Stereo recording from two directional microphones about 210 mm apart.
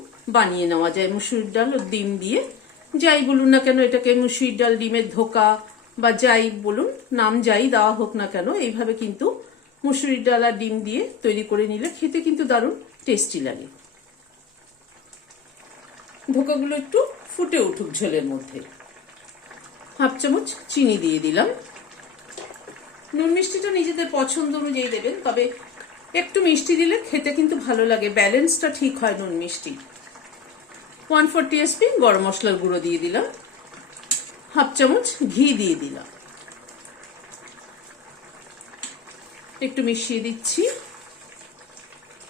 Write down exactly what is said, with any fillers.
বানিয়ে নেওয়া যায় মুসুর ডাল ও ডিম দিয়ে। যাই বলুন না কেন এটাকে মুসুর ডাল ডিমের ধোকা বা যাই বলুন, নাম যাই দেওয়া হোক না কেন, এইভাবে কিন্তু মুসুর ডাল আর ডিম দিয়ে তৈরি করে নিলে খেতে কিন্তু দারুণ টেস্টি লাগে। ধোকাগুলো একটু ফুটে উঠুক ঝোলের মধ্যে। হাফ চামচ চিনি দিয়ে দিলাম। নুন মিষ্টিটা নিজেদের পছন্দ অনুযায়ী দেবেন, তবে একটু মিষ্টি দিলে খেতে কিন্তু ভালো লাগে, ব্যালেন্সটা ঠিক হয় নুন মিষ্টি। ওয়ান ফোর টিস্পুন গরম মশলার গুঁড়ো দিয়ে দিলাম। হাফ চামচ ঘি দিয়ে দিলাম। একটু মিশিয়ে দিচ্ছি।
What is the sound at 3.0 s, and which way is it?
A woman's voice, 55° left (ahead or behind).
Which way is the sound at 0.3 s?
55° left (ahead or behind).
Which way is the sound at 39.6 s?
50° left (ahead or behind).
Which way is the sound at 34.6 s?
55° left (ahead or behind).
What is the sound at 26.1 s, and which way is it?
A woman's voice, 55° left (ahead or behind).